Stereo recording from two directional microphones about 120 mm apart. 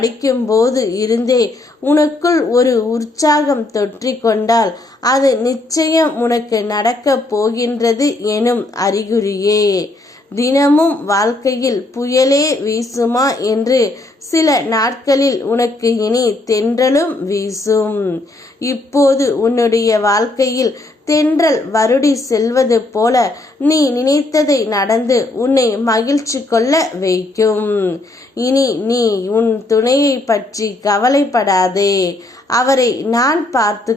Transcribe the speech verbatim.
படிக்கும் போது இருந்தே உனக்குள் ஒரு உற்சாகம் தொற்றிக்கொண்டால் அது நிச்சயம் உனக்கு நடக்கப் போகின்றது எனும் அறிகுறியே. தினமும் வாழ்க்கையில் புயலே வீசுமா என்று சில நாட்களில் உனக்கு இனி தென்றலும் வீசும். இப்போது உன்னுடைய வாழ்க்கையில் தென்றல் வருடி செல்வது போல நீ நினைத்ததை நடந்து உன்னை மகிழ்ச்சி கொள்ள வைக்கும். இனி நீ உன் துணையை பற்றி கவலைப்படாதே, அவரை நான் பார்த்து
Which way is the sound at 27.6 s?
15° left (ahead or behind).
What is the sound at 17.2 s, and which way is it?
A woman's voice, 25° left (ahead or behind).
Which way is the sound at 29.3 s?
15° left (ahead or behind).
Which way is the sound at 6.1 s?
20° left (ahead or behind).